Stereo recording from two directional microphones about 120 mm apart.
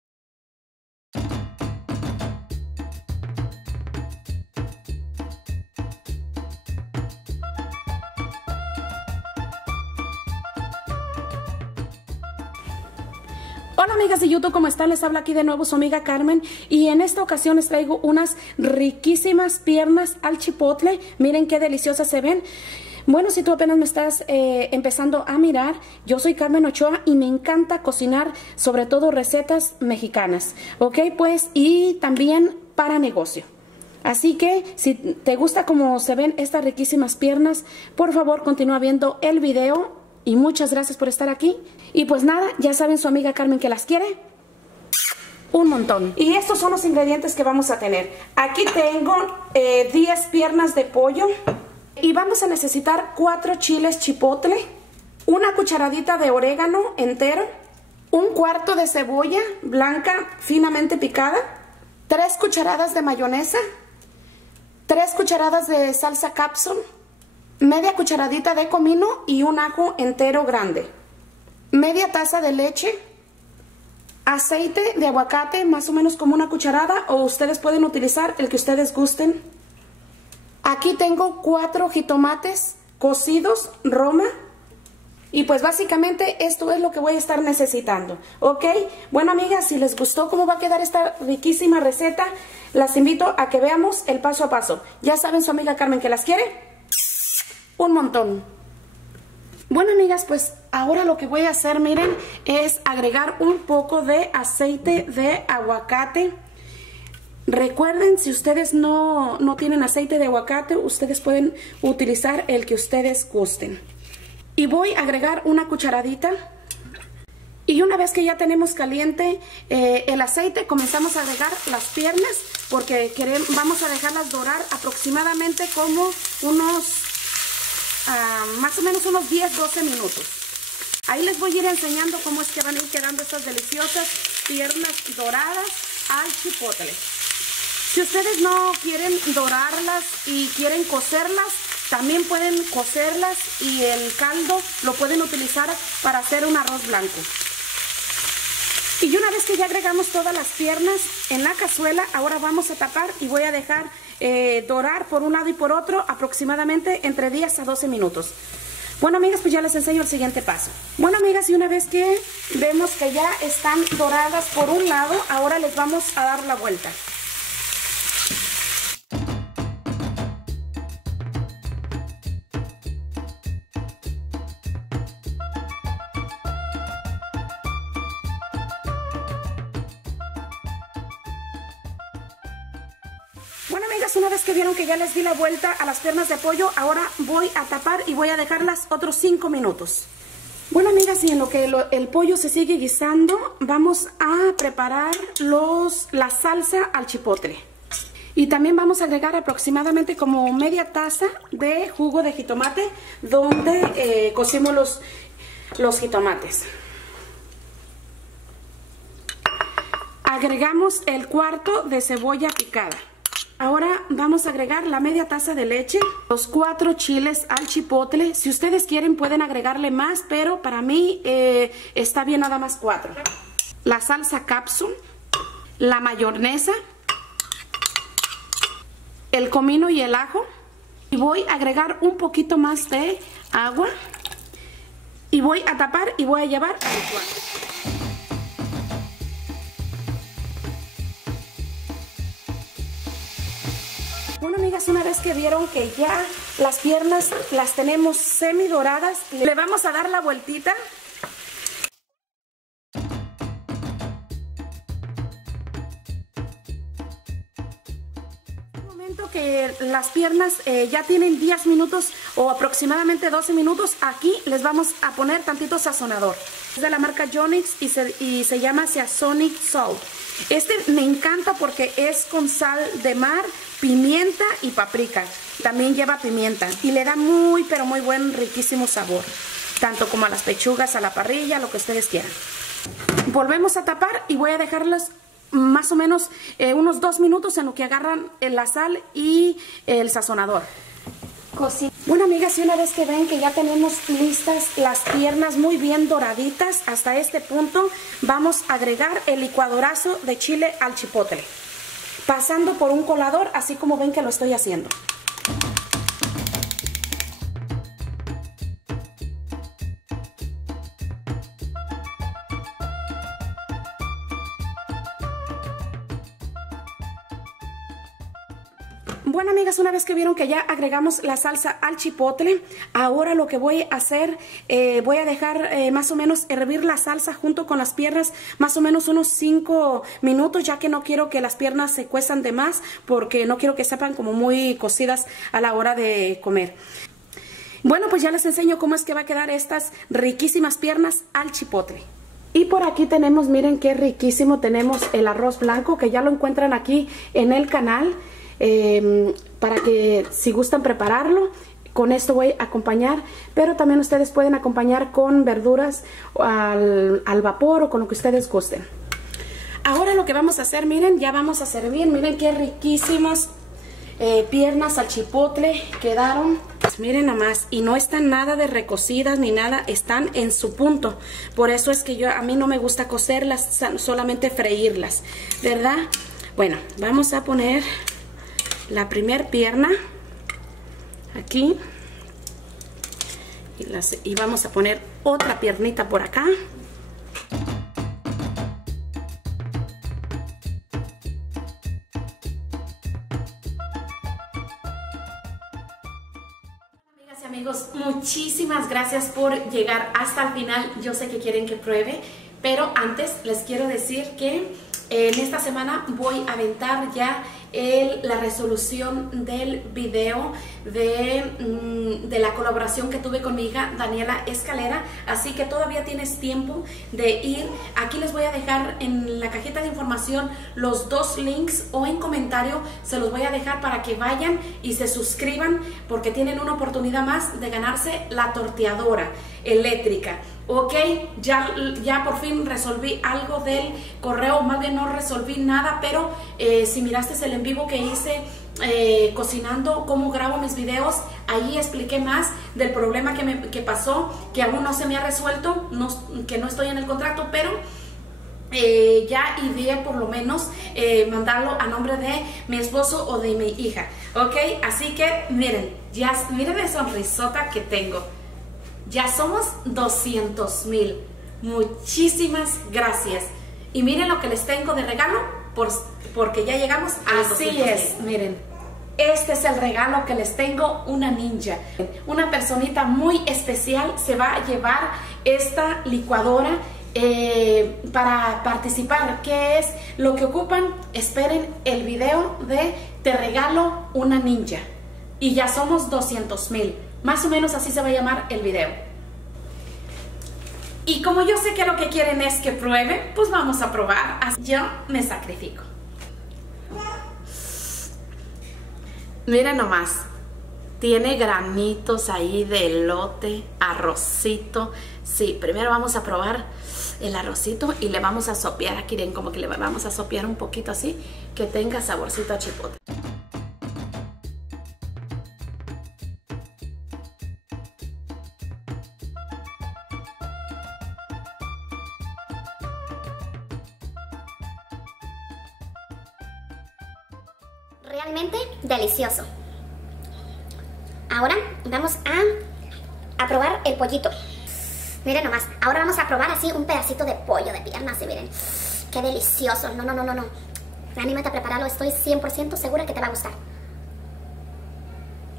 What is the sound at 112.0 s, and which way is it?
A woman's voice, 40° right (ahead or behind).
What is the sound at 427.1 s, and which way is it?
A woman's voice, centre (ahead or behind).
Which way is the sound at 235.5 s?
30° right (ahead or behind).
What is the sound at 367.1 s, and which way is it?
A woman's voice, 20° right (ahead or behind).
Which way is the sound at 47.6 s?
5° left (ahead or behind).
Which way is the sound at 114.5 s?
35° right (ahead or behind).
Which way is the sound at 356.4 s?
15° right (ahead or behind).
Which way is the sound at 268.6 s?
40° right (ahead or behind).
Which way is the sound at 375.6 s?
20° right (ahead or behind).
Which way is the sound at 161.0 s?
30° right (ahead or behind).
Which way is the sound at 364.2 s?
20° right (ahead or behind).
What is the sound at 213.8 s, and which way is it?
A woman's voice, 35° right (ahead or behind).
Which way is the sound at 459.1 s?
Centre (ahead or behind).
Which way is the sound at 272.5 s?
35° right (ahead or behind).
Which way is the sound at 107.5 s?
40° right (ahead or behind).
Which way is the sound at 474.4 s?
5° left (ahead or behind).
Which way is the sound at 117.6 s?
35° right (ahead or behind).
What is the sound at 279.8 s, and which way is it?
Stir, 30° right (ahead or behind).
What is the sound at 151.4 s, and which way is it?
Speech, 35° right (ahead or behind).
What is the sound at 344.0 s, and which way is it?
Speech, 30° right (ahead or behind).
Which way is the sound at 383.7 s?
20° right (ahead or behind).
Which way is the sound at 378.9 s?
20° right (ahead or behind).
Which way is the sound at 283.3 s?
30° right (ahead or behind).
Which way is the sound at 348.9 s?
30° right (ahead or behind).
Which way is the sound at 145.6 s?
35° right (ahead or behind).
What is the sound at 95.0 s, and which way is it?
A woman's voice, 20° left (ahead or behind).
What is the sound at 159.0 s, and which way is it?
Speech, 30° right (ahead or behind).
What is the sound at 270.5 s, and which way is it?
Stir, 35° right (ahead or behind).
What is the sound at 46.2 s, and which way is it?
A woman's voice, 15° left (ahead or behind).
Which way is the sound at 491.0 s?
Centre (ahead or behind).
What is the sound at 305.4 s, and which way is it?
Music, centre (ahead or behind).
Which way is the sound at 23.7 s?
35° left (ahead or behind).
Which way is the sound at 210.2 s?
30° right (ahead or behind).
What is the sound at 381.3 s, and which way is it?
Speech, 25° right (ahead or behind).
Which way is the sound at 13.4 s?
40° left (ahead or behind).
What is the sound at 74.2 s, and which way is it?
A woman's voice, 25° left (ahead or behind).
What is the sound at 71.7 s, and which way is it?
A woman's voice, 25° left (ahead or behind).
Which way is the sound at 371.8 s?
10° right (ahead or behind).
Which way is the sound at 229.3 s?
35° right (ahead or behind).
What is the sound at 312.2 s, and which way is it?
Music, centre (ahead or behind).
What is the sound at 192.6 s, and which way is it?
A woman's voice, 30° right (ahead or behind).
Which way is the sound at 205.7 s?
15° right (ahead or behind).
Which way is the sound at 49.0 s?
20° left (ahead or behind).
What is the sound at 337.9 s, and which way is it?
Speech, 30° right (ahead or behind).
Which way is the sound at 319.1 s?
25° right (ahead or behind).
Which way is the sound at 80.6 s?
25° left (ahead or behind).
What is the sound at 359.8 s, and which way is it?
A woman's voice, 20° right (ahead or behind).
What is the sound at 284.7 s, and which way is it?
A woman's voice, 30° right (ahead or behind).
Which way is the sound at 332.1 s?
25° right (ahead or behind).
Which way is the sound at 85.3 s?
25° left (ahead or behind).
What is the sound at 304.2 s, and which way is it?
A woman's voice, 25° right (ahead or behind).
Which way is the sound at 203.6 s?
20° right (ahead or behind).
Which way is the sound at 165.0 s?
30° right (ahead or behind).